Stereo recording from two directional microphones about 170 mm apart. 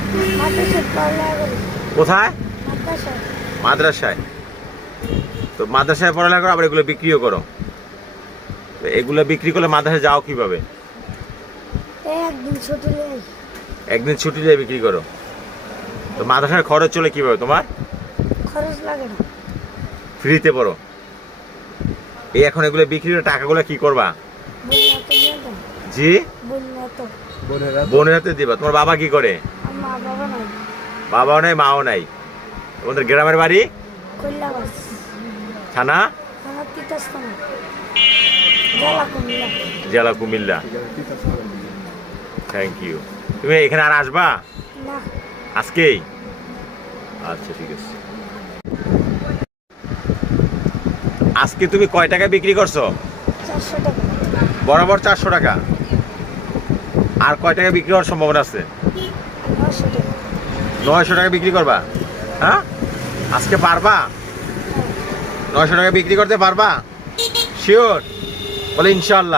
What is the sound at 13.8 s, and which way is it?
Speech, 20° right (ahead or behind).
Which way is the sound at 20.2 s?
15° right (ahead or behind).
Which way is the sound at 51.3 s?
10° right (ahead or behind).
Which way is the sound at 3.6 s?
20° right (ahead or behind).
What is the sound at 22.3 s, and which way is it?
Speech, 20° right (ahead or behind).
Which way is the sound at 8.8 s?
15° right (ahead or behind).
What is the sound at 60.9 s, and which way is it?
Speech, 20° right (ahead or behind).